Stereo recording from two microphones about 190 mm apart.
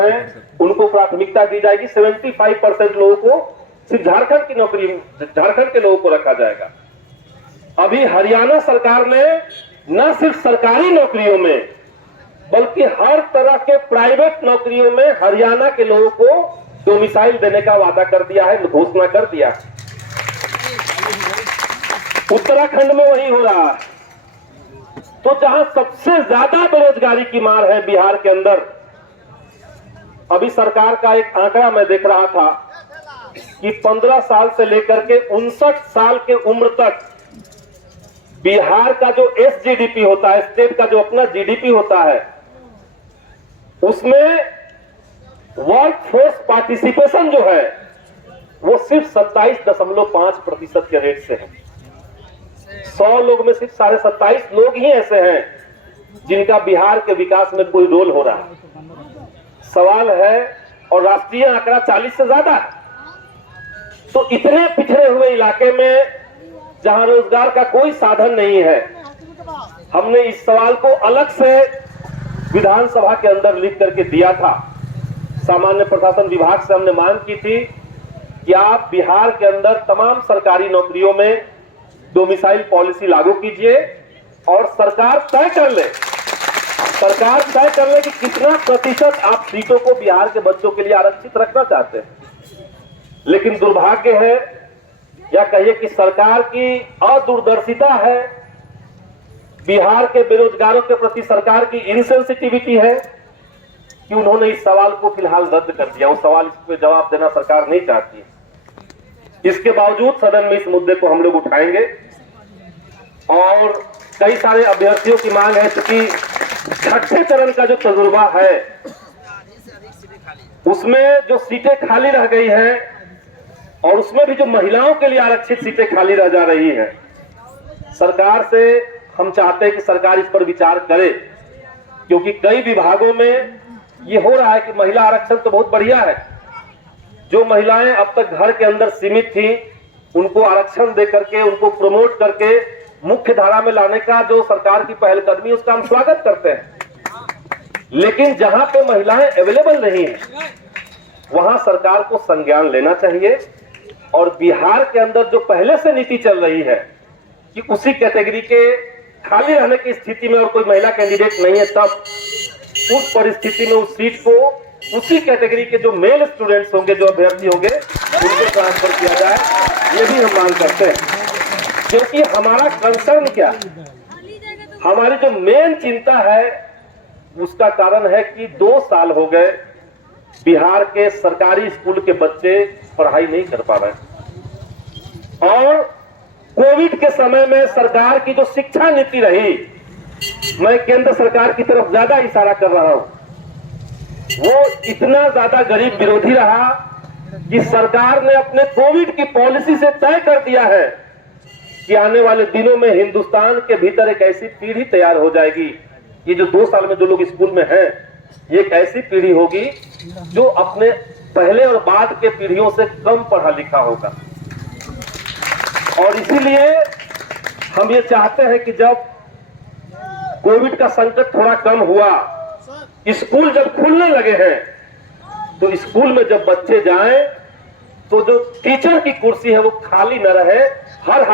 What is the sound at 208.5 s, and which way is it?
A man's voice, 50° right (ahead or behind).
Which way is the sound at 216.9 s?
50° left (ahead or behind).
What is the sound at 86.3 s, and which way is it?
Applause, 35° left (ahead or behind).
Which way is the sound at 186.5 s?
50° right (ahead or behind).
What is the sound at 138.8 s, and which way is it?
A man's voice, 45° right (ahead or behind).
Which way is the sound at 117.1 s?
55° right (ahead or behind).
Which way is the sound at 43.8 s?
40° right (ahead or behind).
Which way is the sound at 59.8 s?
40° right (ahead or behind).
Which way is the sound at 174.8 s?
50° right (ahead or behind).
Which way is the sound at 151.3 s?
50° right (ahead or behind).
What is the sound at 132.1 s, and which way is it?
Speech, 50° right (ahead or behind).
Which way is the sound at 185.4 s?
50° right (ahead or behind).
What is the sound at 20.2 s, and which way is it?
Applause, 45° left (ahead or behind).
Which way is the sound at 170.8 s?
50° right (ahead or behind).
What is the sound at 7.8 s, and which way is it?
Speech, 50° right (ahead or behind).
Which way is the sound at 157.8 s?
45° right (ahead or behind).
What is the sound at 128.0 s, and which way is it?
Speech, 50° right (ahead or behind).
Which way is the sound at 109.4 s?
50° right (ahead or behind).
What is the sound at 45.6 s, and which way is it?
A man's voice, 40° right (ahead or behind).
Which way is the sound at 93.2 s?
40° right (ahead or behind).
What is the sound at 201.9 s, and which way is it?
A man's voice, 50° right (ahead or behind).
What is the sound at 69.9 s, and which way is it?
A man's voice, 40° right (ahead or behind).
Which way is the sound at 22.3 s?
45° right (ahead or behind).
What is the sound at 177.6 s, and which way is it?
A man's voice, 50° right (ahead or behind).